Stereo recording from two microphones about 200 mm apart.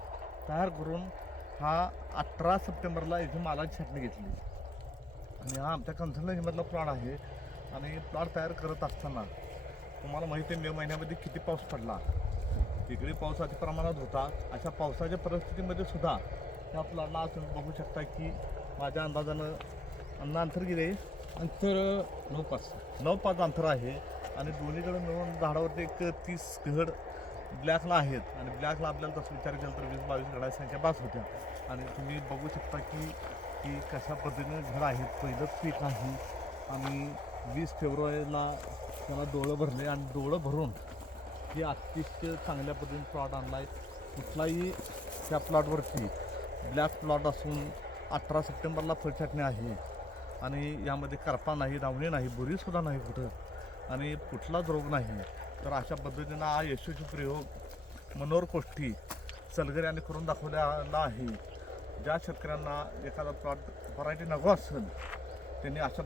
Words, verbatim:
तयार करून हा अठरा सप्टेंबरला इथे मालाची छाटणी घेतली आणि हा आमच्या कन्सल्टन्सीमधला प्लॉट आहे. आणि प्लॉट तयार करत असताना तुम्हाला माहिती आहे मे महिन्यामध्ये किती पाऊस पडला, इकडे पाऊस अति प्रमाणात होता. अशा पावसाच्या परिस्थितीमध्ये सुद्धा त्या प्लॉटला तुम्ही बघू शकता की माझ्या अंदाजानं अन्न अंतर किती आहे, अंतर नऊ पाच नऊ पाच अंतर आहे. आणि दोन्हीकडे मिळून झाडावरती एक तीस घड ब्लॅकला आहेत आणि ब्लॅकला आपल्याला तसं विचार केला तर वीस बावीस घडाची संख्या बास होत्या. आणि तुम्ही बघू शकता की की कशा पद्धतीने घड आहेत. पहिलंच पीक आहे आणि वीस फेब्रुवारीला त्याला डोळं भरले आणि डोळं भरून हे अतिशय चांगल्या पद्धतीने प्लॉट आणला आहे. कुठलाही त्या प्लॉटवरती ब्लॅक प्लॉट असून अठरा सप्टेंबरला फळछाटणी आहे आणि यामध्ये करपा नाही, दावणी नाही, बुरीसुद्धा नाही कुठं आणि कुठलाच रोग नाही. तर अशा पद्धतीनं हा यशस्वी प्रयोग मनोहर कोष्टी सलगर यांनी करून दाखवलेला आहे. ज्या शेतकऱ्यांना एखादा प्लॉट व्हरायटी नको असेल त्यांनी अशा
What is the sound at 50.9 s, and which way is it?
A man's voice, centre (ahead or behind).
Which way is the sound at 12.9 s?
5° left (ahead or behind).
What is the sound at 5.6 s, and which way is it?
Speech, 10° left (ahead or behind).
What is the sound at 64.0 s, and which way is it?
A man's voice, 5° left (ahead or behind).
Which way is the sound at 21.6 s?
25° left (ahead or behind).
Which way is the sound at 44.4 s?
25° left (ahead or behind).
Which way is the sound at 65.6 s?
5° left (ahead or behind).